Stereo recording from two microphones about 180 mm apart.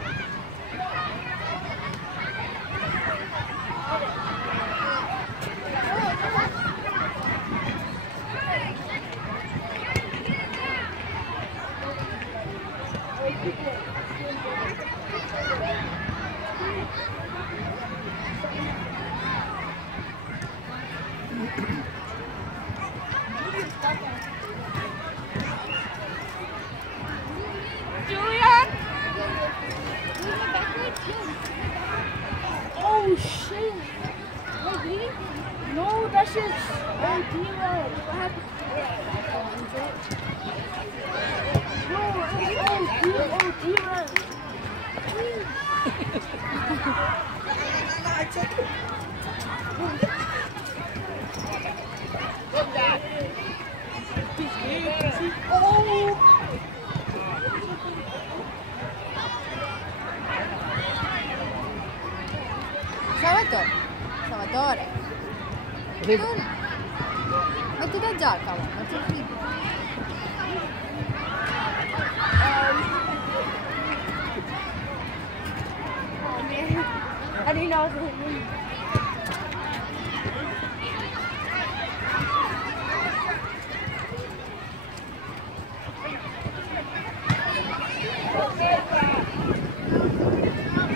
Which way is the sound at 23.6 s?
45° right (ahead or behind).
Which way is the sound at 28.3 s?
Centre (ahead or behind).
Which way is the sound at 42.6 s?
60° left (ahead or behind).